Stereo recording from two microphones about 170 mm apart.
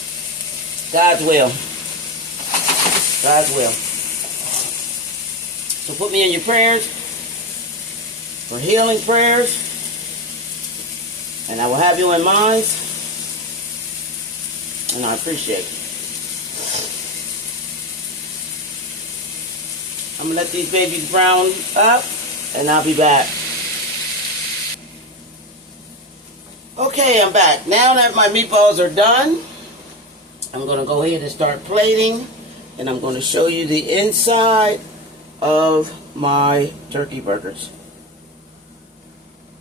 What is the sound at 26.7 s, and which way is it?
A man's voice, 40° right (ahead or behind).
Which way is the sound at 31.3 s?
40° right (ahead or behind).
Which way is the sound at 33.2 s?
25° right (ahead or behind).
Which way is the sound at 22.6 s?
45° right (ahead or behind).